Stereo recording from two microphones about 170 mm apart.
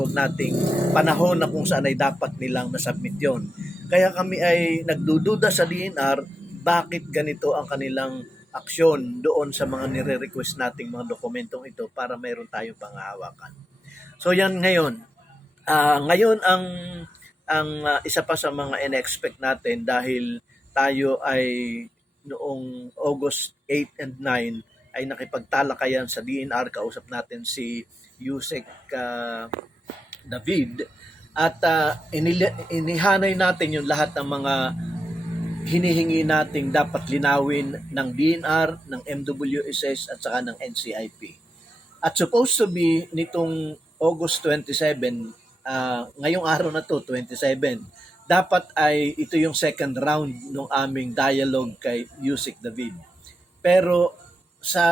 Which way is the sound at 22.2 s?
5° left (ahead or behind).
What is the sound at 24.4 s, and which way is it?
Speech, 5° right (ahead or behind).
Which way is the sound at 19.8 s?
5° left (ahead or behind).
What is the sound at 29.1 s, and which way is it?
Speech, 10° left (ahead or behind).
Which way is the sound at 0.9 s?
5° left (ahead or behind).